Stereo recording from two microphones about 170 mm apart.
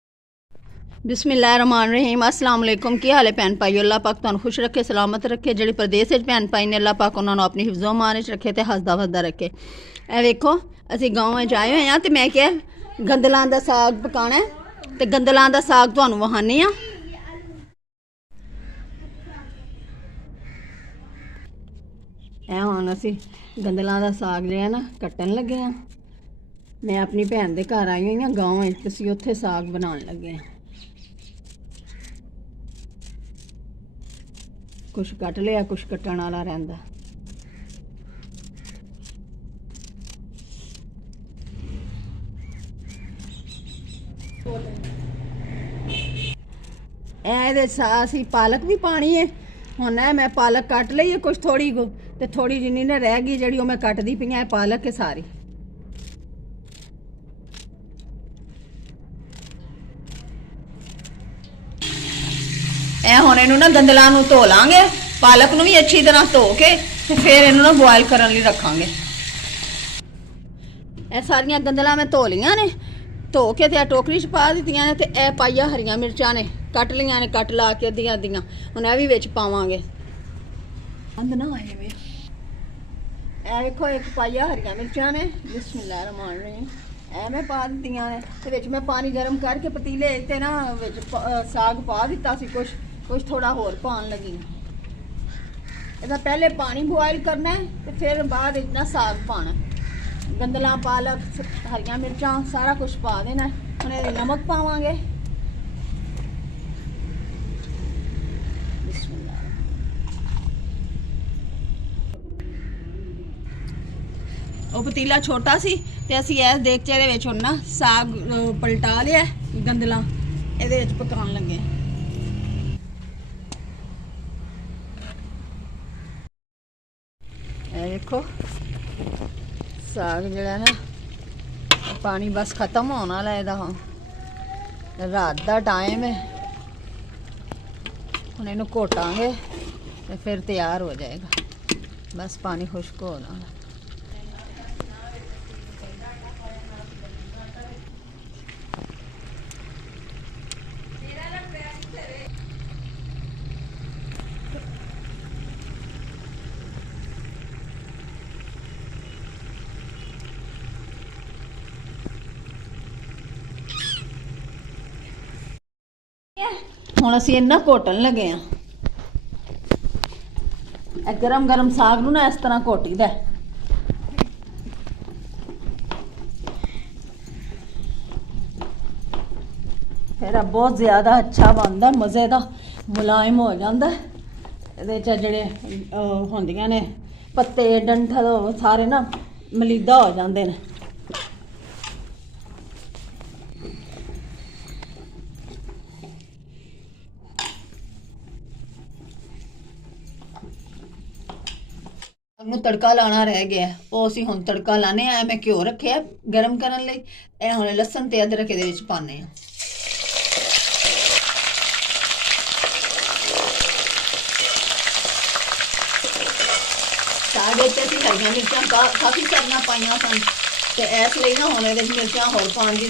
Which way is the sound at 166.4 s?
30° right (ahead or behind).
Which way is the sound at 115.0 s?
35° left (ahead or behind).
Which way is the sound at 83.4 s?
40° right (ahead or behind).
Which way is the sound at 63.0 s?
40° right (ahead or behind).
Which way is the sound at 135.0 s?
Centre (ahead or behind).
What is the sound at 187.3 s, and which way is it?
A woman's voice, 25° right (ahead or behind).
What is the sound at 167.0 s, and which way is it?
Speech, 45° right (ahead or behind).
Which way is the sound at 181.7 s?
35° right (ahead or behind).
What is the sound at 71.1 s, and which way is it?
A woman's voice, 35° left (ahead or behind).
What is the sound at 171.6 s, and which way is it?
A woman's voice, 35° right (ahead or behind).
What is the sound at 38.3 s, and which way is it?
Vehicle, 25° left (ahead or behind).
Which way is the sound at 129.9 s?
5° right (ahead or behind).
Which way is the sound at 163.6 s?
50° right (ahead or behind).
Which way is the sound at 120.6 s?
20° left (ahead or behind).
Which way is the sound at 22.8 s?
40° right (ahead or behind).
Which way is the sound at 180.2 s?
10° right (ahead or behind).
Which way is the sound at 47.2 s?
50° right (ahead or behind).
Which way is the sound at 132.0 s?
5° right (ahead or behind).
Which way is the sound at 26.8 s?
50° right (ahead or behind).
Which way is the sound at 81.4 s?
55° right (ahead or behind).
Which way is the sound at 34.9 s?
40° right (ahead or behind).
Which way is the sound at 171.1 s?
15° right (ahead or behind).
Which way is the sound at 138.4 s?
5° right (ahead or behind).